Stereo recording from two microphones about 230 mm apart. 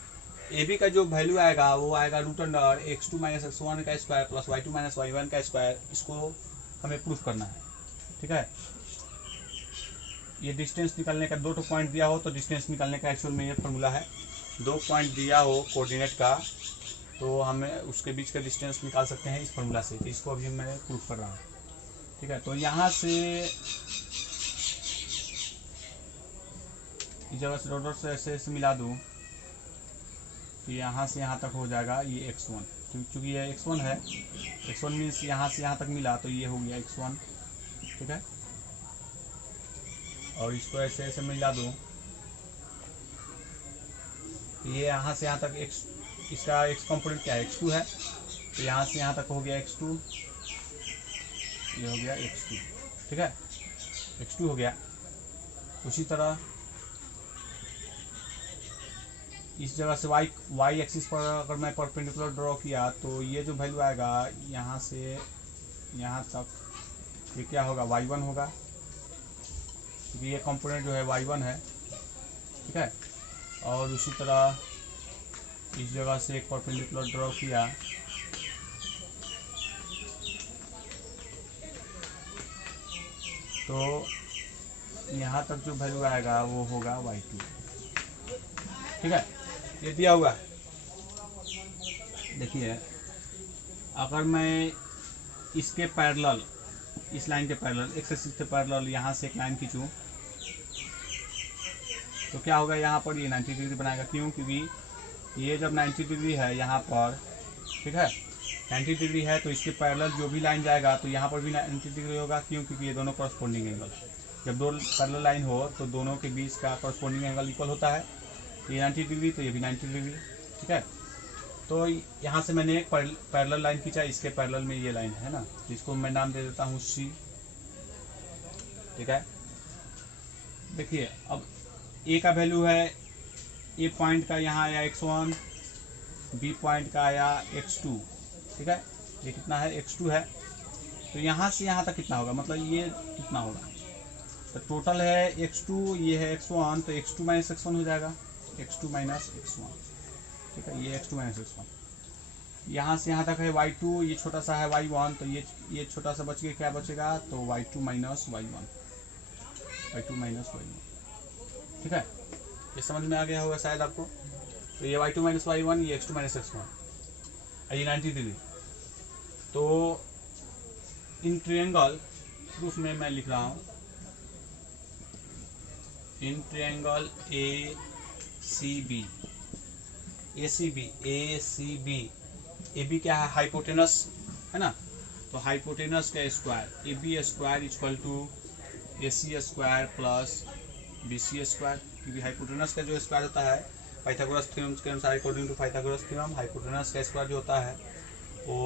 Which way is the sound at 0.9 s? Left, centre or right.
Left.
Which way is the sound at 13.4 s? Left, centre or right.
Left.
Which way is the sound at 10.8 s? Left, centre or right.
Centre.